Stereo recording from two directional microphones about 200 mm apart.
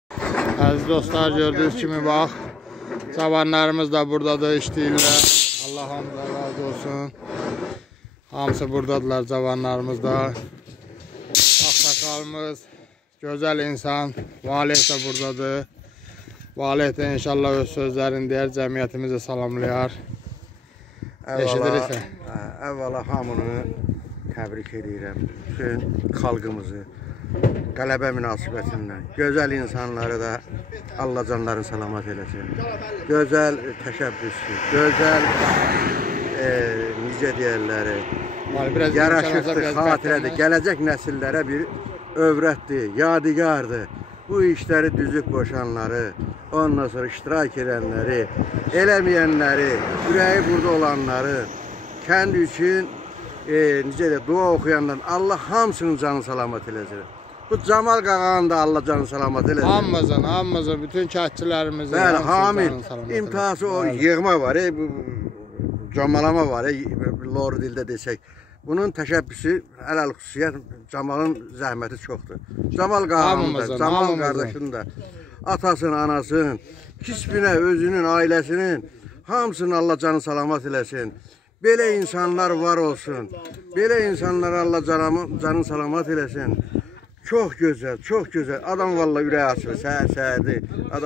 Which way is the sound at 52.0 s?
Centre (ahead or behind).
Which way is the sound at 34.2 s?
40° left (ahead or behind).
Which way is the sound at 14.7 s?
60° left (ahead or behind).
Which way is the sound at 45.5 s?
Centre (ahead or behind).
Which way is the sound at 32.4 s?
45° left (ahead or behind).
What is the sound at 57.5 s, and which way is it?
Speech, 5° right (ahead or behind).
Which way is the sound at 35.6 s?
50° right (ahead or behind).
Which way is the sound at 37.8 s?
35° right (ahead or behind).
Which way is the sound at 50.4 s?
50° right (ahead or behind).